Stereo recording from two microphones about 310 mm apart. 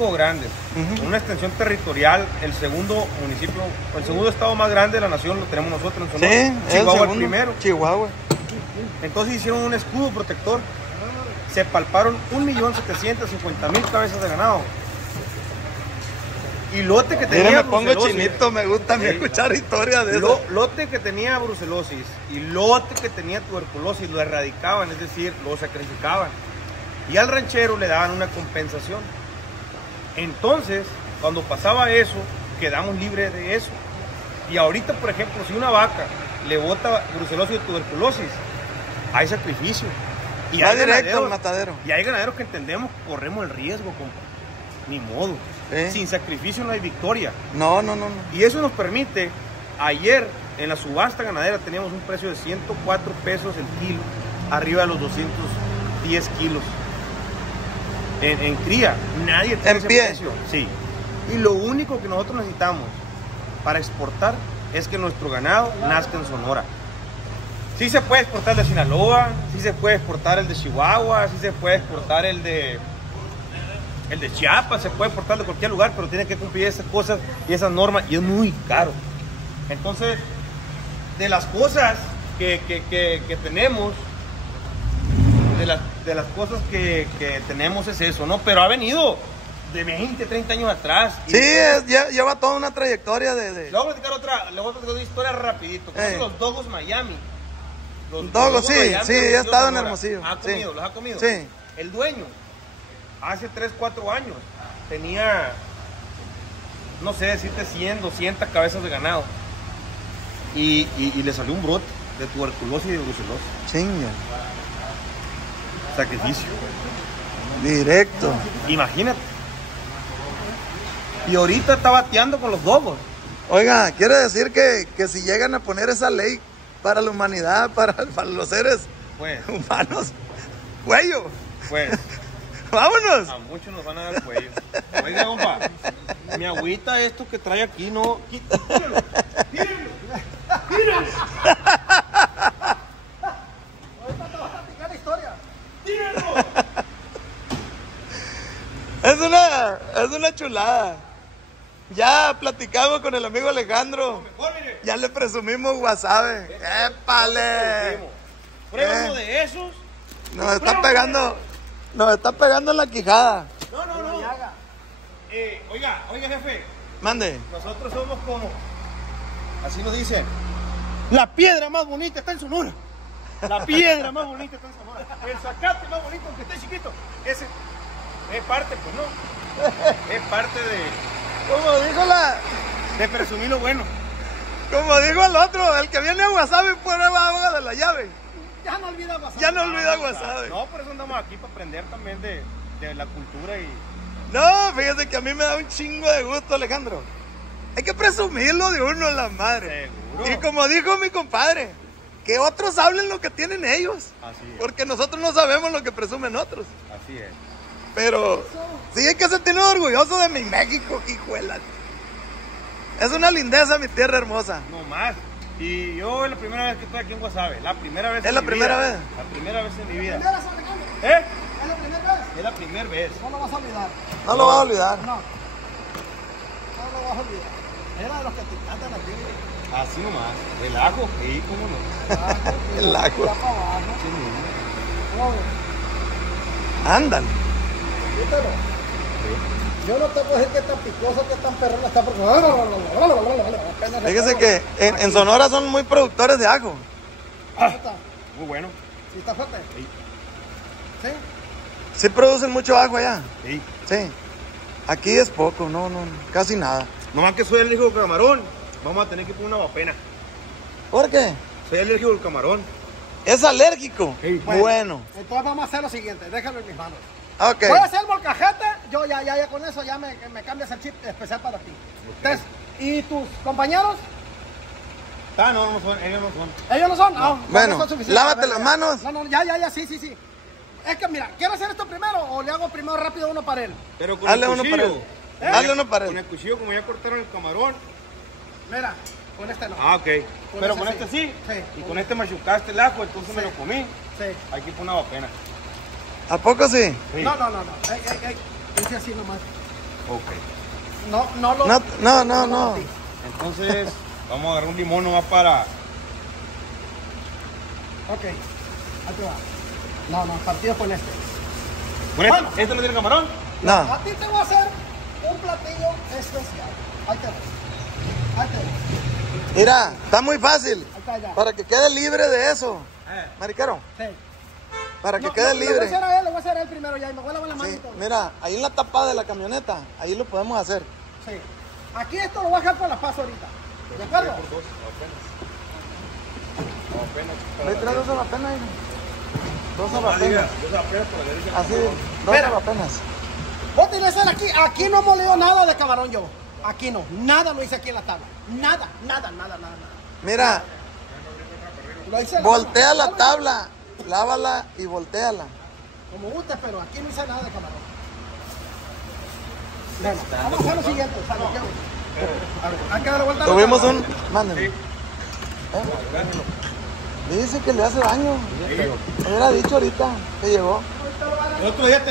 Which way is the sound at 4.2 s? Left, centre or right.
Centre.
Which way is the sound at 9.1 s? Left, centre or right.
Centre.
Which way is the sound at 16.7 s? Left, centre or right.
Centre.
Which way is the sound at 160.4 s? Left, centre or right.
Centre.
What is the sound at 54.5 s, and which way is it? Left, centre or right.
A man's voice, centre.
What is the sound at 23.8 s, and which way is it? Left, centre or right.
A man's voice, centre.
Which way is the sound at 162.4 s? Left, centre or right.
Centre.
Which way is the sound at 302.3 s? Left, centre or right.
Centre.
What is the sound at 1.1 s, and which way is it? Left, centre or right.
A man's voice, centre.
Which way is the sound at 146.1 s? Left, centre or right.
Centre.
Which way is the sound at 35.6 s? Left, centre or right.
Centre.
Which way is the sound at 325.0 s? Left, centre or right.
Centre.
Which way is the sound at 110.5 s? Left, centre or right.
Centre.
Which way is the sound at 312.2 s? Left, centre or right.
Centre.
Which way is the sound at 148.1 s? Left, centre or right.
Centre.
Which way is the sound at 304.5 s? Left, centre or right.
Right.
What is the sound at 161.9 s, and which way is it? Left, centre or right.
A man's voice, centre.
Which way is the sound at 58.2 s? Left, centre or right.
Centre.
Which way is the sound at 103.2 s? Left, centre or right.
Centre.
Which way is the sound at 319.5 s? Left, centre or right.
Centre.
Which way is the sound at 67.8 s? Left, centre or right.
Centre.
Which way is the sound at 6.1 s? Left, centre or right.
Centre.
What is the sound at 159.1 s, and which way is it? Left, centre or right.
A man's voice, centre.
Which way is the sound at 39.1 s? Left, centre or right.
Centre.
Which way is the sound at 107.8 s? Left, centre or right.
Centre.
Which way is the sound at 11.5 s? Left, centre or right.
Centre.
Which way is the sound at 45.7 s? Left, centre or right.
Centre.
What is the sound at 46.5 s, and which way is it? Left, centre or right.
A man's voice, centre.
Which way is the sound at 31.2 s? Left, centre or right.
Centre.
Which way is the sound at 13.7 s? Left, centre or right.
Centre.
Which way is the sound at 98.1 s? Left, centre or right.
Centre.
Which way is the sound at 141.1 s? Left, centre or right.
Centre.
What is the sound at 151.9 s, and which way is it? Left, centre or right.
A man's voice, centre.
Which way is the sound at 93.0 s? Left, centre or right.
Centre.